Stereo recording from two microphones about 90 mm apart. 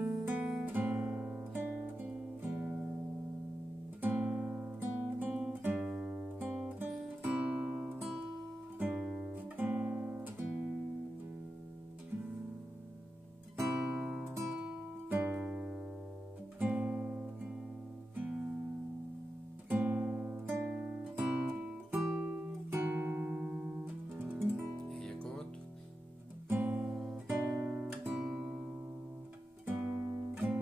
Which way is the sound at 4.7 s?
20° right (ahead or behind).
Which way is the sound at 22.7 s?
25° right (ahead or behind).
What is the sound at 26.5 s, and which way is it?
Music, 20° right (ahead or behind).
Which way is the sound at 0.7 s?
20° right (ahead or behind).